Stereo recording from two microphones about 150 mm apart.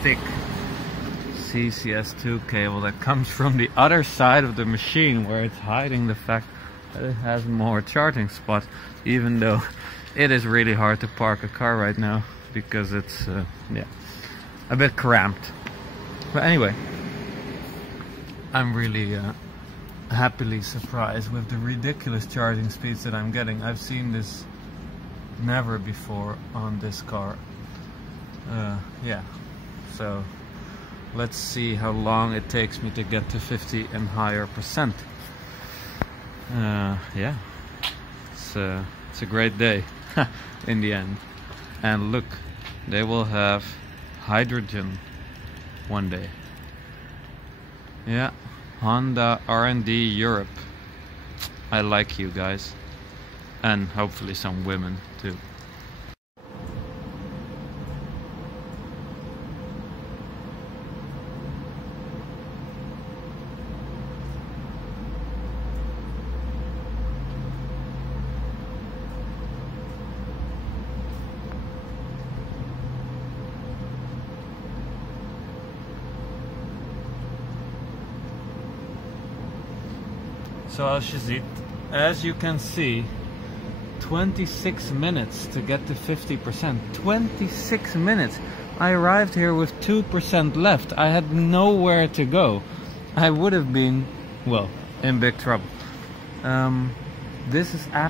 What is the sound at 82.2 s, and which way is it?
Speech, 45° left (ahead or behind).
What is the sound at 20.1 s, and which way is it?
Speech, 20° left (ahead or behind).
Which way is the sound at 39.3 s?
5° right (ahead or behind).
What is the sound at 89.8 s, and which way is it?
Speech, 45° left (ahead or behind).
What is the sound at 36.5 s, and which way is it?
Speech, centre (ahead or behind).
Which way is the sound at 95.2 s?
5° left (ahead or behind).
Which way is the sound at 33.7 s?
25° left (ahead or behind).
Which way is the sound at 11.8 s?
25° left (ahead or behind).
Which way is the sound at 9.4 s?
20° right (ahead or behind).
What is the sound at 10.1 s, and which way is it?
Speech, centre (ahead or behind).